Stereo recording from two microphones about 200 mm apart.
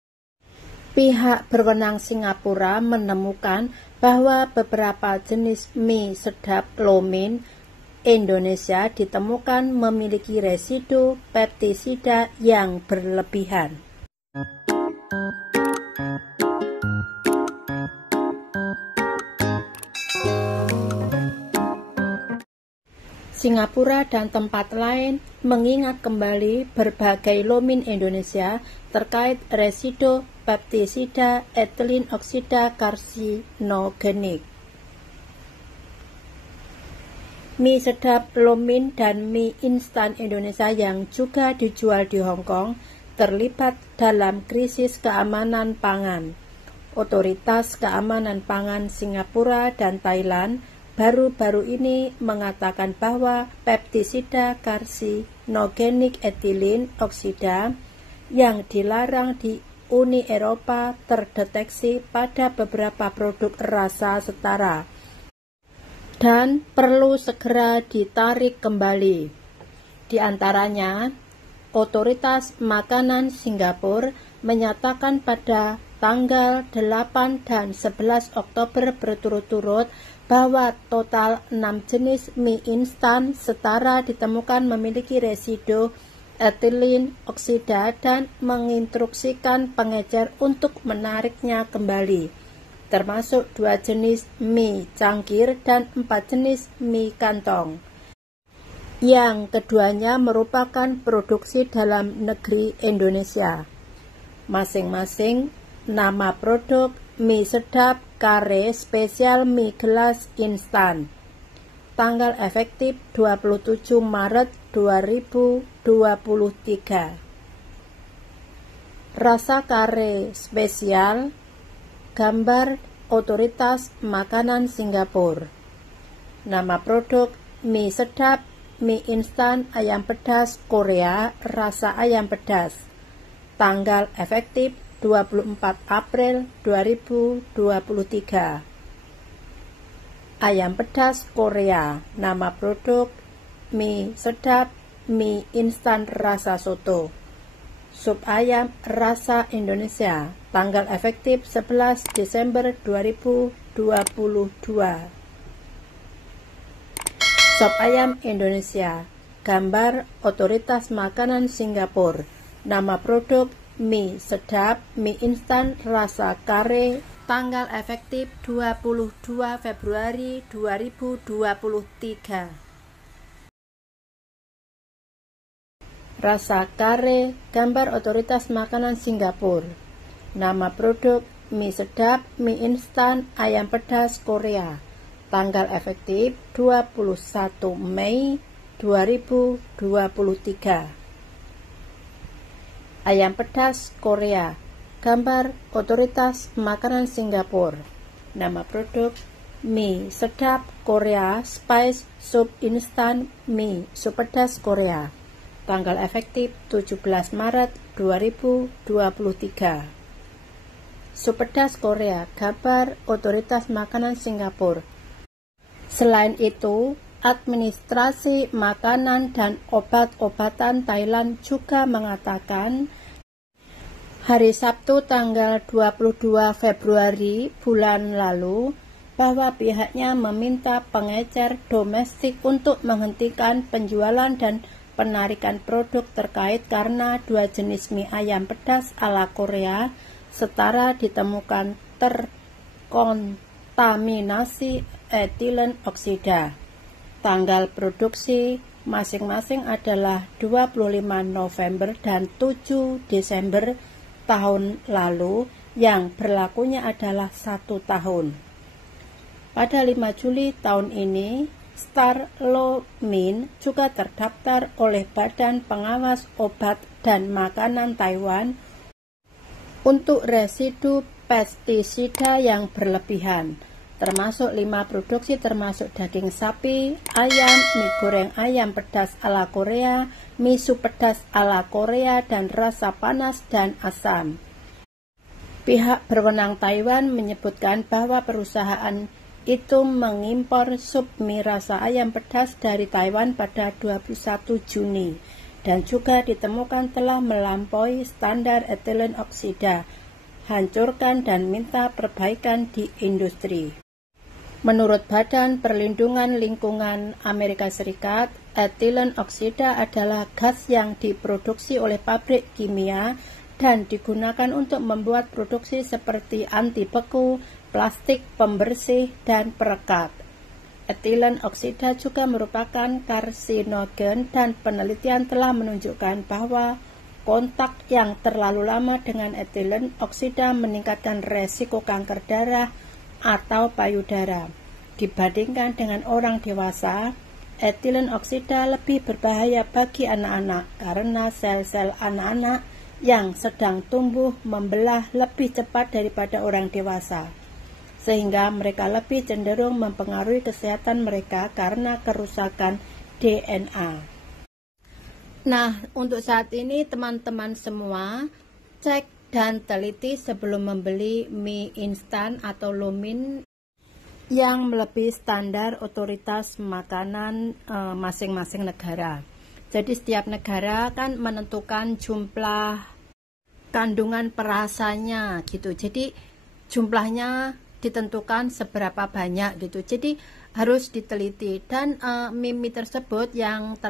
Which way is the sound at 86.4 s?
25° left (ahead or behind).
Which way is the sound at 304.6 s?
20° left (ahead or behind).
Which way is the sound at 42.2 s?
10° left (ahead or behind).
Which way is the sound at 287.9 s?
25° left (ahead or behind).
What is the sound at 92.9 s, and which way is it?
Speech, 25° left (ahead or behind).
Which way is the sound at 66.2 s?
25° left (ahead or behind).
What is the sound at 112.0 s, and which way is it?
Speech, 25° left (ahead or behind).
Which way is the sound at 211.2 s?
25° left (ahead or behind).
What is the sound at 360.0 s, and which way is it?
A woman's voice, centre (ahead or behind).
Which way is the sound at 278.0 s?
25° left (ahead or behind).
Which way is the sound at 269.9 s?
25° left (ahead or behind).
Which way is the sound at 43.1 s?
25° left (ahead or behind).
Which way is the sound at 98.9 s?
25° left (ahead or behind).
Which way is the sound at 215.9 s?
25° left (ahead or behind).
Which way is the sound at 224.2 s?
25° left (ahead or behind).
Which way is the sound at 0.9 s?
20° left (ahead or behind).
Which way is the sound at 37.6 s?
30° left (ahead or behind).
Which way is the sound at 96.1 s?
20° left (ahead or behind).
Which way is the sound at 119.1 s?
20° left (ahead or behind).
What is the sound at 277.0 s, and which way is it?
Speech, centre (ahead or behind).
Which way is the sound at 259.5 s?
30° left (ahead or behind).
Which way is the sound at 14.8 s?
Centre (ahead or behind).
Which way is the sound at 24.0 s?
30° left (ahead or behind).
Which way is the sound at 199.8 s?
30° left (ahead or behind).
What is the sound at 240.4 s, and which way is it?
A woman's voice, 25° left (ahead or behind).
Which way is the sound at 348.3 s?
25° left (ahead or behind).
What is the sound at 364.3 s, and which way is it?
A woman's voice, 20° left (ahead or behind).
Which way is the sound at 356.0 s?
5° right (ahead or behind).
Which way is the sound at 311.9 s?
25° left (ahead or behind).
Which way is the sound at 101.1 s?
Centre (ahead or behind).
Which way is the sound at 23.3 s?
25° left (ahead or behind).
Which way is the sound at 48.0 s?
25° left (ahead or behind).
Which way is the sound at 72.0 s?
25° left (ahead or behind).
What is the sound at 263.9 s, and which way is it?
Speech, 30° left (ahead or behind).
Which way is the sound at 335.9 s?
30° left (ahead or behind).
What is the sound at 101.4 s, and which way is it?
Speech, 15° left (ahead or behind).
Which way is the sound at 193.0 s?
25° left (ahead or behind).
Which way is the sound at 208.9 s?
30° left (ahead or behind).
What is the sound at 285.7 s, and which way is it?
Speech, 25° left (ahead or behind).